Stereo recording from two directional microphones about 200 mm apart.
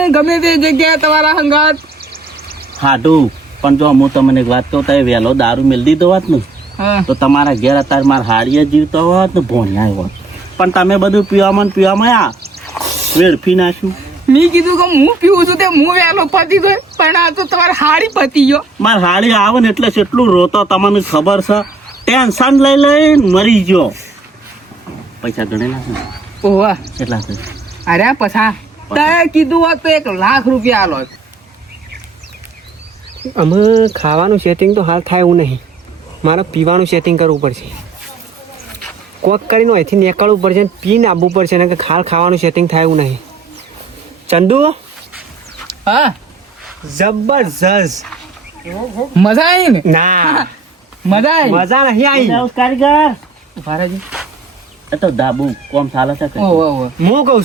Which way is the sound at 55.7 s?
20° right (ahead or behind).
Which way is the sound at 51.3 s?
30° right (ahead or behind).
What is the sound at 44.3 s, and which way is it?
Speech, 30° right (ahead or behind).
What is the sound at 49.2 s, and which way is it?
Speech, 25° right (ahead or behind).